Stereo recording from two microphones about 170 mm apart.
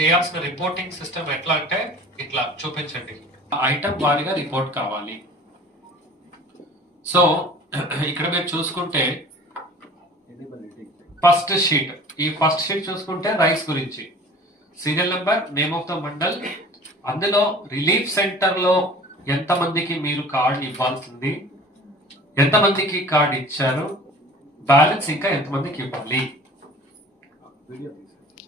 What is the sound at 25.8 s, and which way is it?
Speech, 15° left (ahead or behind).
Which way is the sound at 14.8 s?
20° left (ahead or behind).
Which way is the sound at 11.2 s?
20° left (ahead or behind).